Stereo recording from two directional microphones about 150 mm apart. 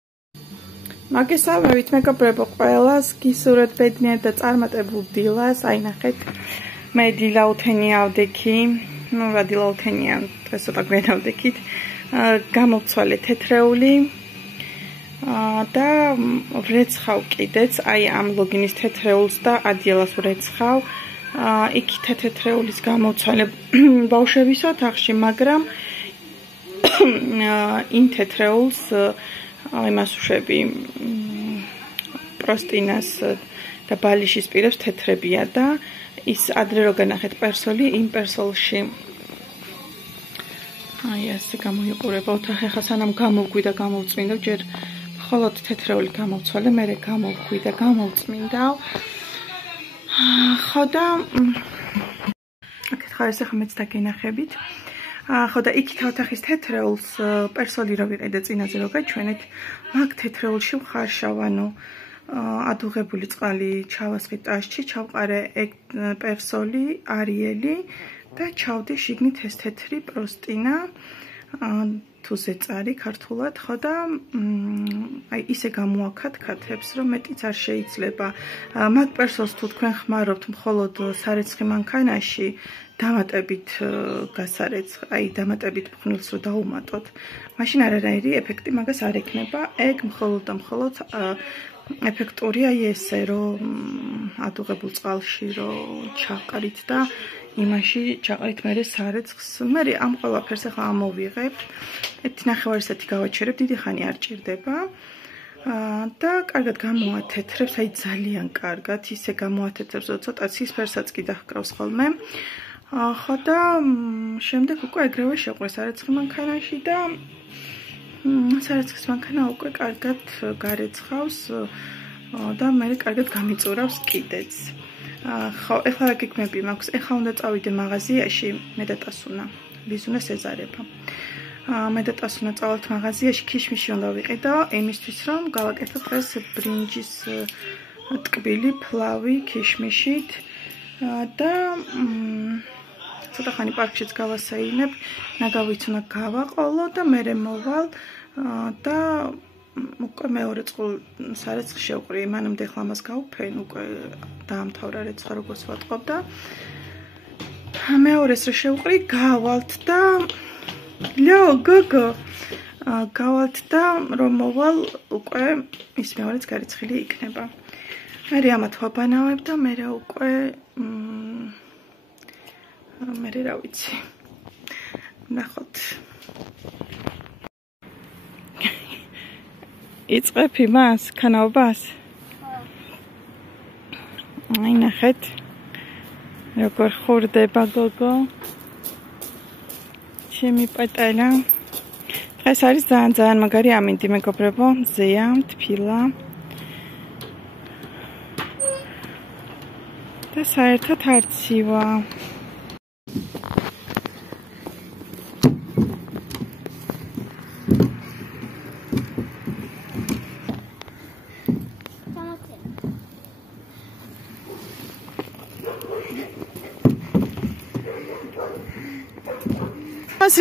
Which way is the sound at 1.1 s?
15° right (ahead or behind).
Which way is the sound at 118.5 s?
25° right (ahead or behind).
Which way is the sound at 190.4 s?
10° left (ahead or behind).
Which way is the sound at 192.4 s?
5° right (ahead or behind).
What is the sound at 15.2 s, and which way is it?
Speech, 20° right (ahead or behind).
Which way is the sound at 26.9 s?
20° right (ahead or behind).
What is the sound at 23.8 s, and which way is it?
Speech, centre (ahead or behind).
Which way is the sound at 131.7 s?
Centre (ahead or behind).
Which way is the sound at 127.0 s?
Centre (ahead or behind).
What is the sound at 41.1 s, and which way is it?
Speech, 5° right (ahead or behind).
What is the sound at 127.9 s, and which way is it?
Speech, 25° right (ahead or behind).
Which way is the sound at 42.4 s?
10° right (ahead or behind).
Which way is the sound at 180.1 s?
10° right (ahead or behind).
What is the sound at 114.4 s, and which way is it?
Speech, 40° right (ahead or behind).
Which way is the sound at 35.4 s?
5° right (ahead or behind).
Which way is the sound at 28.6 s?
10° right (ahead or behind).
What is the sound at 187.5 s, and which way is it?
Speech, 15° left (ahead or behind).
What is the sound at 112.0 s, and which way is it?
Speech, 25° right (ahead or behind).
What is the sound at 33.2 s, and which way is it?
Speech, 10° right (ahead or behind).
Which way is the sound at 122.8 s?
25° right (ahead or behind).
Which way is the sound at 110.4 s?
25° right (ahead or behind).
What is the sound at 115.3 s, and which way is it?
Speech, 30° right (ahead or behind).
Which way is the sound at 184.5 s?
10° right (ahead or behind).